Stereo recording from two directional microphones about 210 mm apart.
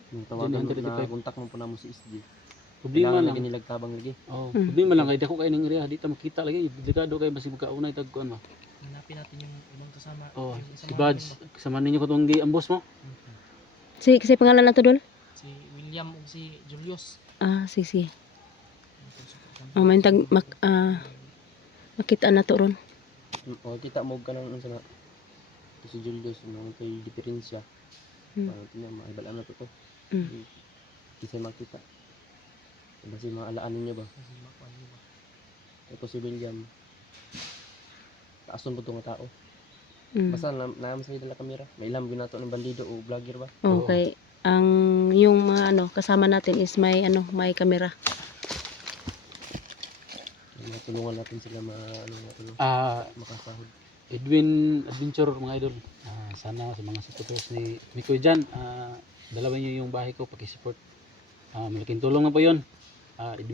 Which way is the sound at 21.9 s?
50° left (ahead or behind).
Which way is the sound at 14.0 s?
55° left (ahead or behind).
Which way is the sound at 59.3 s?
30° right (ahead or behind).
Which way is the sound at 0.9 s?
20° left (ahead or behind).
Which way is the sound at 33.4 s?
30° left (ahead or behind).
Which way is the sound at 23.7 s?
25° left (ahead or behind).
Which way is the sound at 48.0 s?
5° left (ahead or behind).